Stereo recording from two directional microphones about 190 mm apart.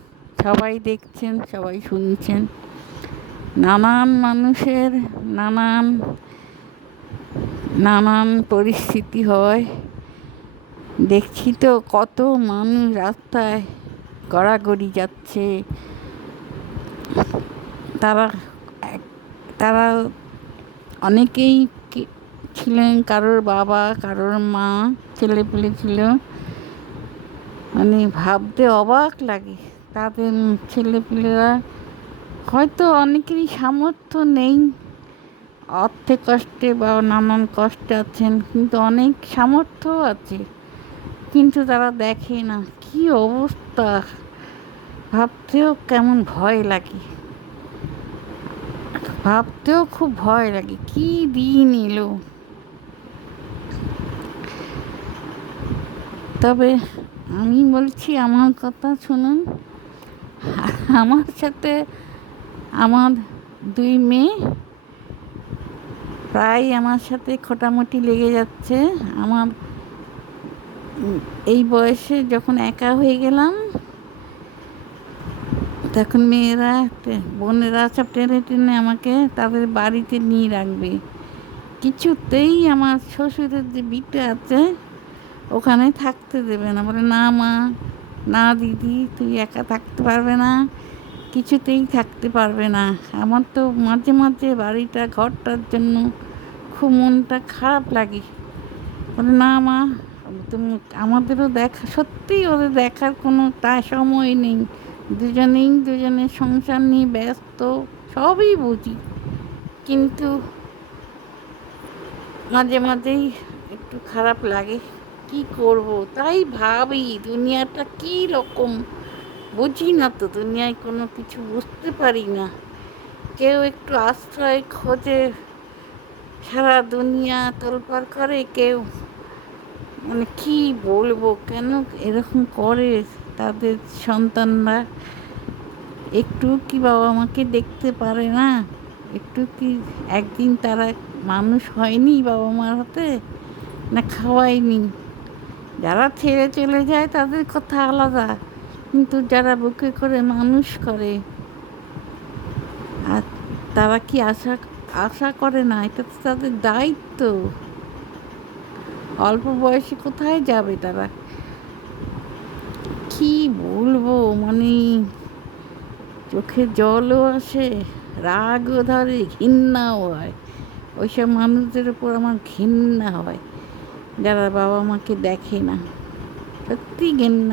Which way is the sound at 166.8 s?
50° right (ahead or behind).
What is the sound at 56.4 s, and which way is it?
Speech, 60° right (ahead or behind).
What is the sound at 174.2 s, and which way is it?
Speech, 55° right (ahead or behind).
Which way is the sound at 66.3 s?
55° right (ahead or behind).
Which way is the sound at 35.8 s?
60° right (ahead or behind).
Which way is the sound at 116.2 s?
55° right (ahead or behind).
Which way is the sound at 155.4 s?
50° right (ahead or behind).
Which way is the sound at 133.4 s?
55° right (ahead or behind).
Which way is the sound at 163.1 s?
55° right (ahead or behind).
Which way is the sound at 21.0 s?
60° right (ahead or behind).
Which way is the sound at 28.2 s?
60° right (ahead or behind).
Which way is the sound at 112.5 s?
55° right (ahead or behind).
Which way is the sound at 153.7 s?
55° right (ahead or behind).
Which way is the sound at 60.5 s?
60° right (ahead or behind).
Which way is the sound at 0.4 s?
70° right (ahead or behind).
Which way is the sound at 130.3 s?
55° right (ahead or behind).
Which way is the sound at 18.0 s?
65° right (ahead or behind).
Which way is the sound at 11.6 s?
65° right (ahead or behind).